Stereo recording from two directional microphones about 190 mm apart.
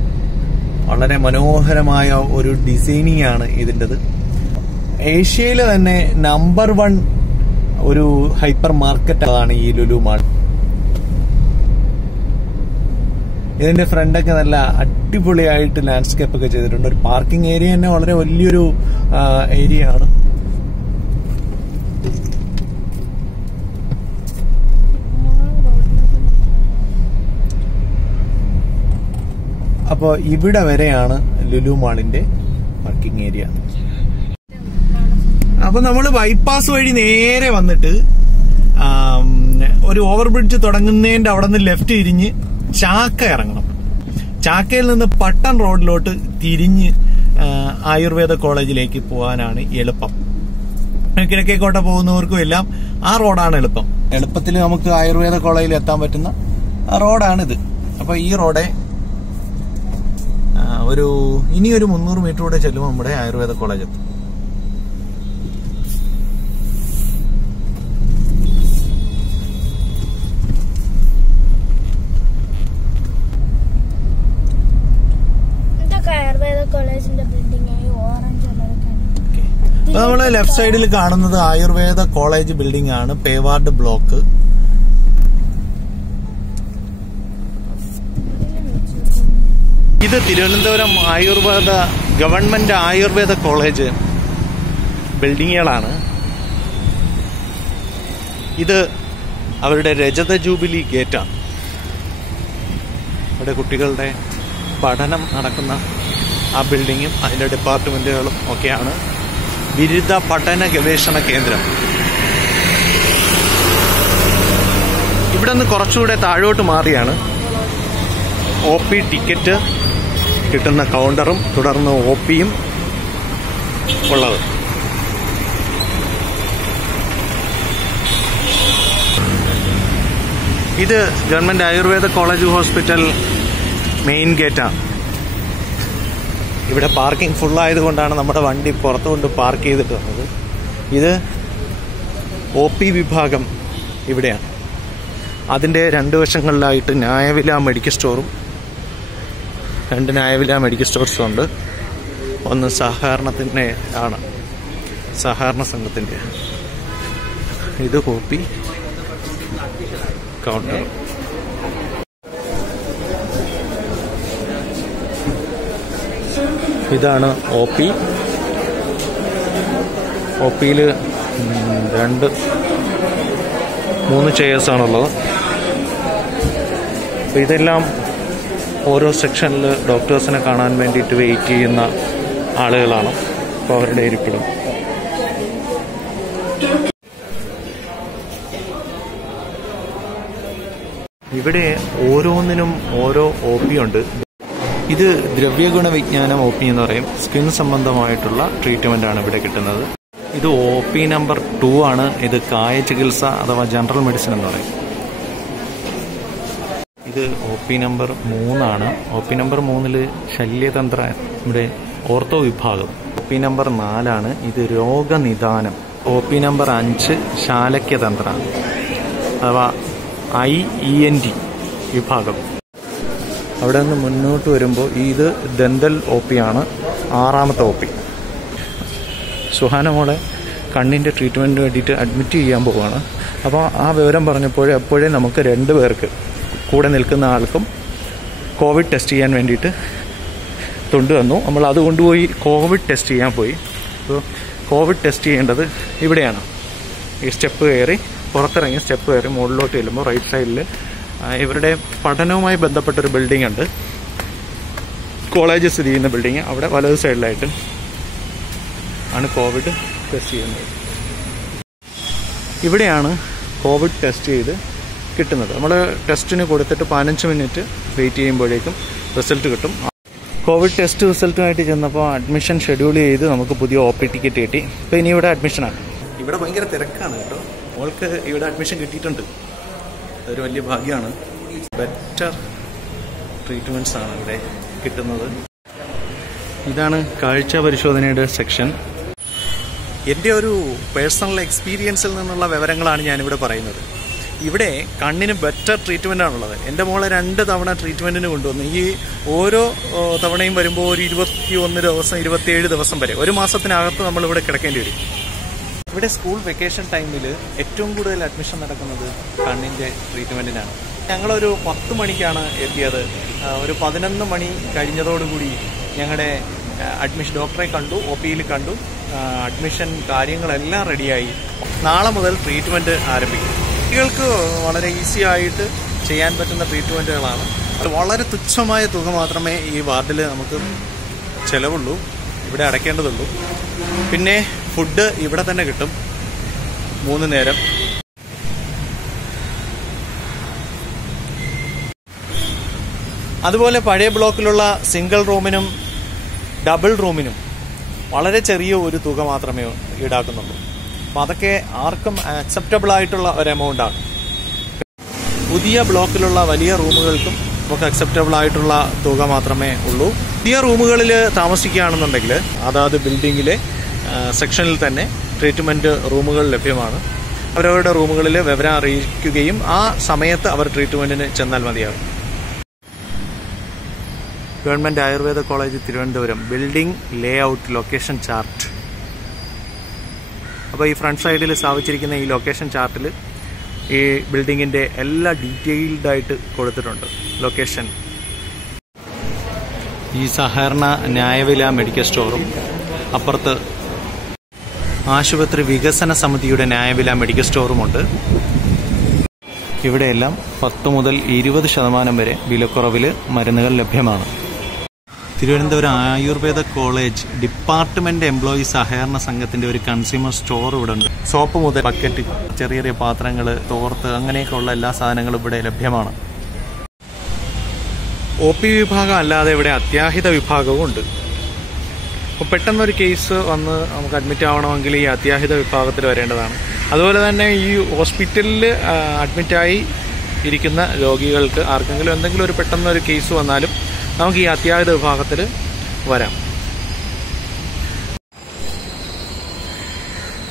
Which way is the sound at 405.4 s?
Centre (ahead or behind).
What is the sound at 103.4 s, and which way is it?
Speech, centre (ahead or behind).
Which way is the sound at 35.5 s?
15° left (ahead or behind).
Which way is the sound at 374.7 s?
5° left (ahead or behind).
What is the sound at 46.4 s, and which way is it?
Speech, centre (ahead or behind).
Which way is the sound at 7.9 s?
15° right (ahead or behind).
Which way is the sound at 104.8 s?
10° right (ahead or behind).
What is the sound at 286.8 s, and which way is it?
Speech, centre (ahead or behind).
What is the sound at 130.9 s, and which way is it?
Speech, centre (ahead or behind).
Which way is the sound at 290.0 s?
Centre (ahead or behind).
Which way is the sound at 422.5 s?
5° right (ahead or behind).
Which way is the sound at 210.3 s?
30° right (ahead or behind).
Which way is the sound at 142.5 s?
15° left (ahead or behind).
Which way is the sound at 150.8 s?
30° left (ahead or behind).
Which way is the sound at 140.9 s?
15° left (ahead or behind).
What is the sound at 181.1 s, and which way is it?
Speech, centre (ahead or behind).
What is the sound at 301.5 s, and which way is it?
Speech, centre (ahead or behind).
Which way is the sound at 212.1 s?
25° right (ahead or behind).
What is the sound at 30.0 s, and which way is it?
Speech, 15° right (ahead or behind).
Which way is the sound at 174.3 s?
5° right (ahead or behind).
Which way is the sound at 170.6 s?
10° left (ahead or behind).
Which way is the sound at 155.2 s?
Centre (ahead or behind).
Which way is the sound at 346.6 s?
Centre (ahead or behind).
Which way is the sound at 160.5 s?
10° left (ahead or behind).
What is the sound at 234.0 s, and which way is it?
Speech, 15° right (ahead or behind).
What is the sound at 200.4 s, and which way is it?
Speech, 5° right (ahead or behind).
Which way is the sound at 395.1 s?
Centre (ahead or behind).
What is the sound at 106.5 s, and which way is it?
Speech, 5° right (ahead or behind).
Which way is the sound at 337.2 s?
Centre (ahead or behind).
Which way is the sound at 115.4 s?
5° left (ahead or behind).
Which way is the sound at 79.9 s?
5° left (ahead or behind).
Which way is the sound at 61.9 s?
10° right (ahead or behind).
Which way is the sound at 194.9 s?
20° right (ahead or behind).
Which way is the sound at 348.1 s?
5° right (ahead or behind).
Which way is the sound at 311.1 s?
10° right (ahead or behind).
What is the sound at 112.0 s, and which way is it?
Vehicle, 55° left (ahead or behind).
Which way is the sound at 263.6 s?
20° right (ahead or behind).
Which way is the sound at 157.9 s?
15° left (ahead or behind).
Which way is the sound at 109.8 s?
Centre (ahead or behind).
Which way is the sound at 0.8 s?
15° right (ahead or behind).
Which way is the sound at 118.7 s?
5° left (ahead or behind).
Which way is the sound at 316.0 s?
10° right (ahead or behind).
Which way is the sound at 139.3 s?
5° left (ahead or behind).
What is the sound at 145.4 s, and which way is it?
Speech, 10° left (ahead or behind).